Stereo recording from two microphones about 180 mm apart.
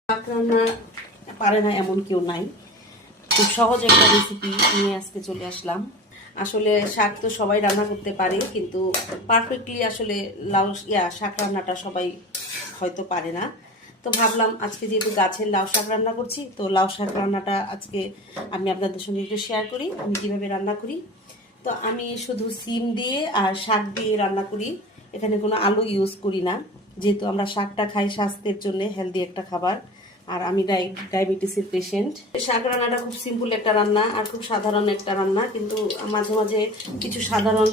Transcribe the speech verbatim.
শাক রান্না পারে না এমন কেউ নাই। খুব সহজ একটা রেসিপি নিয়ে আজকে চলে আসলাম। আসলে শাক তো সবাই রান্না করতে পারে, কিন্তু পারফেক্টলি আসলে লাউ ইয়া শাক রান্নাটা সবাই হয়তো পারে না। তো ভাবলাম আজকে যেহেতু গাছের লাউ শাক রান্না করছি, তো লাউ শাক রান্নাটা আজকে আমি আপনাদের সঙ্গে একটু শেয়ার করি আমি কীভাবে রান্না করি। তো আমি শুধু সিম দিয়ে আর শাক দিয়ে রান্না করি, এখানে কোনো আলু ইউজ করি না, যেহেতু আমরা শাকটা খাই স্বাস্থ্যের জন্য হেলদি একটা খাবার, আর আমি ডায়াবেটিসের পেশেন্ট। শাক রান্নাটা খুব সিম্পল একটা রান্না আর খুব সাধারণ একটা রান্না, কিন্তু মাঝে মাঝে কিছু সাধারণ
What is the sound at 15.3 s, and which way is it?
Speech, 45° left (ahead or behind).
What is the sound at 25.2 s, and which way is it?
Speech, 35° left (ahead or behind).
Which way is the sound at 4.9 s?
5° left (ahead or behind).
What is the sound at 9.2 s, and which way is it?
Speech, 45° left (ahead or behind).